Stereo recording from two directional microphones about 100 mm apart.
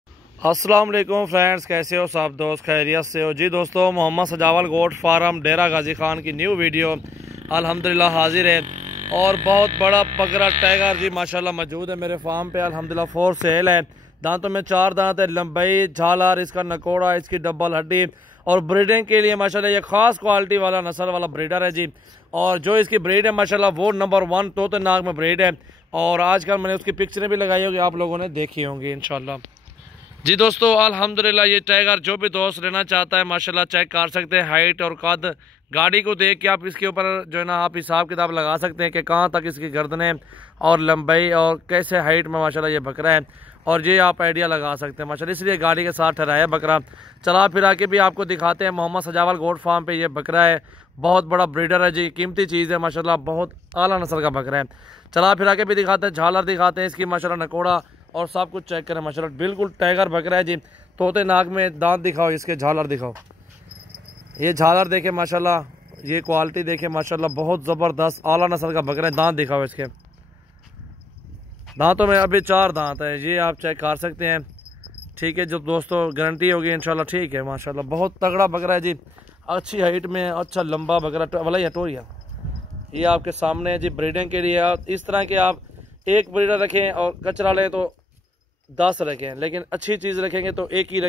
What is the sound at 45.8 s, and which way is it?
Speech, 15° right (ahead or behind).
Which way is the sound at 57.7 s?
Centre (ahead or behind).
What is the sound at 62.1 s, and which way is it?
Speech, 30° right (ahead or behind).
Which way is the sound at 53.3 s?
20° right (ahead or behind).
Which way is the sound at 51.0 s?
10° right (ahead or behind).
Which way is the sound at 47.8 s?
10° right (ahead or behind).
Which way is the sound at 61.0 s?
15° right (ahead or behind).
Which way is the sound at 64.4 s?
35° right (ahead or behind).